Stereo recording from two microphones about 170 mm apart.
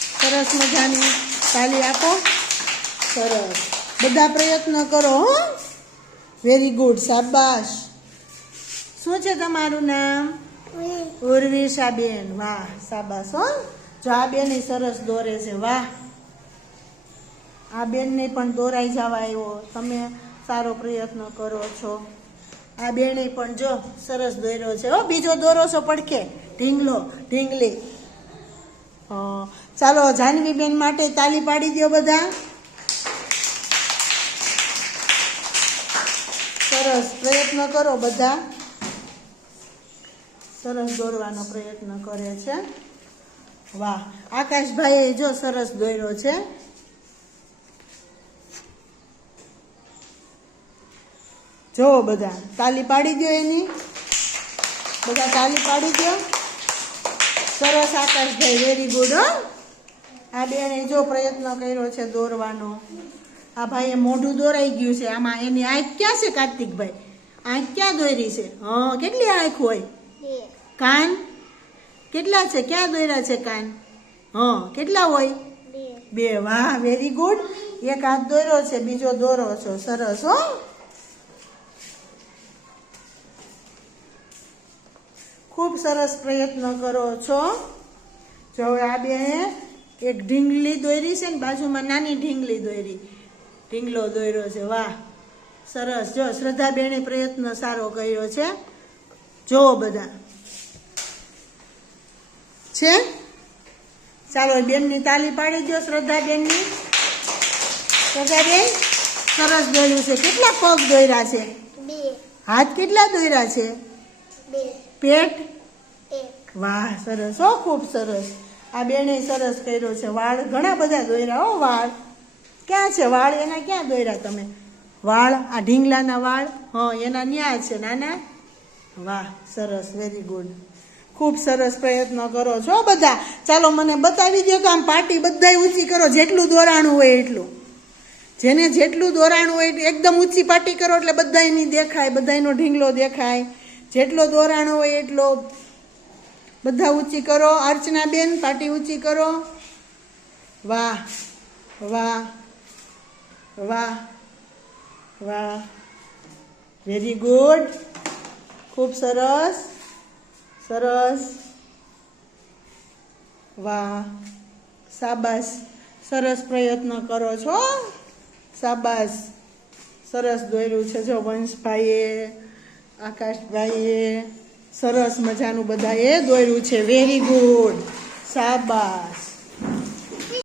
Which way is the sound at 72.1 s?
10° left (ahead or behind).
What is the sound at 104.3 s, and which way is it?
Speech, 15° left (ahead or behind).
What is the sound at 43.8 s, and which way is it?
A man's voice, 10° left (ahead or behind).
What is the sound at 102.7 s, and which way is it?
A woman's voice, 20° left (ahead or behind).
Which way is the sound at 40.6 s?
5° left (ahead or behind).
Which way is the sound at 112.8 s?
15° left (ahead or behind).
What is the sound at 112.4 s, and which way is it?
A woman's voice, 15° left (ahead or behind).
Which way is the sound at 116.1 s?
Centre (ahead or behind).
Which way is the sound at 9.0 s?
5° left (ahead or behind).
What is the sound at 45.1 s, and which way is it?
Speech, 20° left (ahead or behind).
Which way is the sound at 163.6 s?
5° left (ahead or behind).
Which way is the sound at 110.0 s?
15° left (ahead or behind).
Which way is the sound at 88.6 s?
15° left (ahead or behind).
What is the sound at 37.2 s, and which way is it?
Speech, 20° left (ahead or behind).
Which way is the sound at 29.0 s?
10° left (ahead or behind).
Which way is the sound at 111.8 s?
5° right (ahead or behind).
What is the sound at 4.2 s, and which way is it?
A child's voice, 20° left (ahead or behind).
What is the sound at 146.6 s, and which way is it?
A woman's voice, 10° left (ahead or behind).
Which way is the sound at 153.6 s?
10° left (ahead or behind).